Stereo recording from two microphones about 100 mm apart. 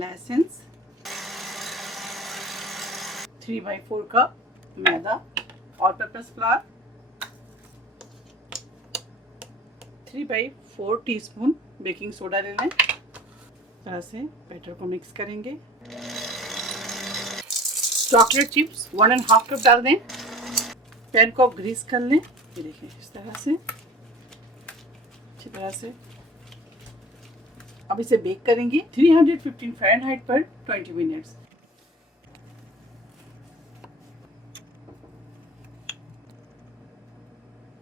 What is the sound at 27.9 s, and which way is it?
A woman's voice, 55° right (ahead or behind).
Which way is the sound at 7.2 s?
15° right (ahead or behind).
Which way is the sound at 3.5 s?
65° right (ahead or behind).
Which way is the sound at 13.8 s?
60° right (ahead or behind).